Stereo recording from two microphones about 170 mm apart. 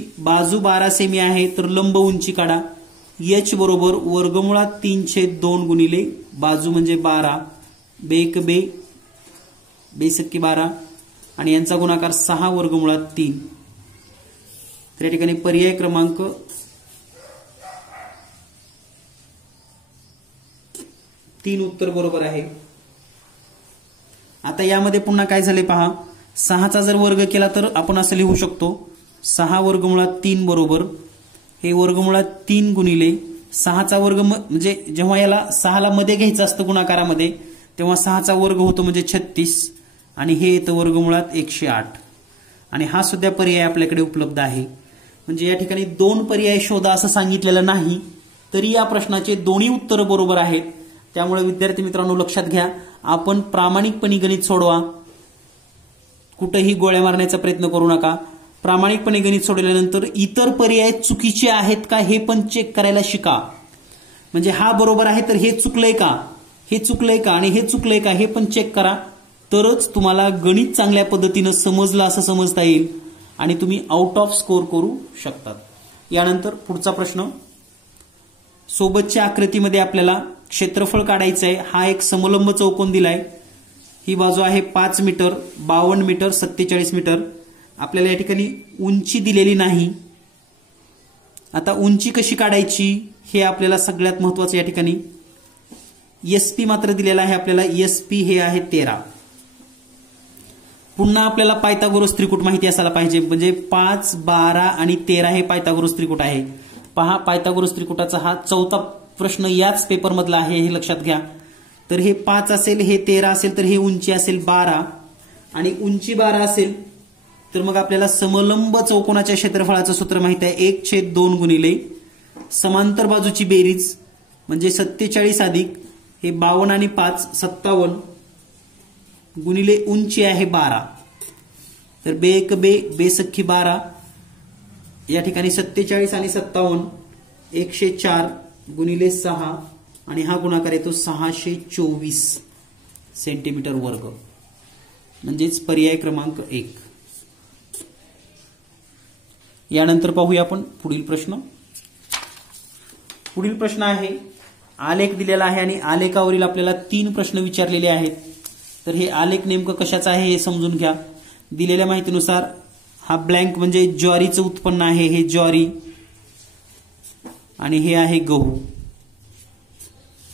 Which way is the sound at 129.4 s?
60° right (ahead or behind).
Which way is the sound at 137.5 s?
55° right (ahead or behind).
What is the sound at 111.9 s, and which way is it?
Speech, 50° right (ahead or behind).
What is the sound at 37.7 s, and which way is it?
Speech, 60° right (ahead or behind).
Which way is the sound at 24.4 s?
50° right (ahead or behind).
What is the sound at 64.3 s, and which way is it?
Speech, 50° right (ahead or behind).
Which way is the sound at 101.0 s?
45° right (ahead or behind).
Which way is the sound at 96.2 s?
50° right (ahead or behind).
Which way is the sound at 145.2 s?
35° right (ahead or behind).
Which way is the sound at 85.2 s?
45° right (ahead or behind).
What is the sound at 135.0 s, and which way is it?
Speech, 55° right (ahead or behind).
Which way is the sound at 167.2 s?
45° right (ahead or behind).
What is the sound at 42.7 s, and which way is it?
Speech, 65° right (ahead or behind).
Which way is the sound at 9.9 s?
45° right (ahead or behind).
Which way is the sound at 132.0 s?
55° right (ahead or behind).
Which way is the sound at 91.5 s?
50° right (ahead or behind).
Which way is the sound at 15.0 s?
50° right (ahead or behind).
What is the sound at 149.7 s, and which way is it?
Speech, 30° right (ahead or behind).